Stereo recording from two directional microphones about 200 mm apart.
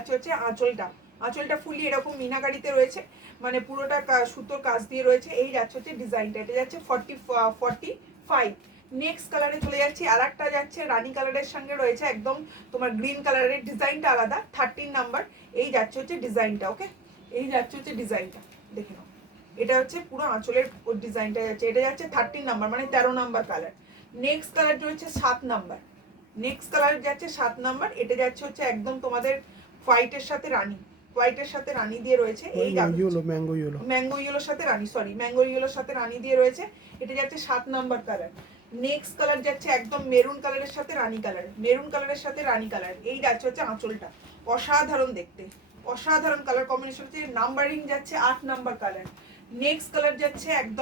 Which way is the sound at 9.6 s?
15° right (ahead or behind).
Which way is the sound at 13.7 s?
15° right (ahead or behind).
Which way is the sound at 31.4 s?
20° right (ahead or behind).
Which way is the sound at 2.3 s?
20° right (ahead or behind).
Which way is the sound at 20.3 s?
20° right (ahead or behind).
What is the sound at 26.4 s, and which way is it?
Speech, 20° right (ahead or behind).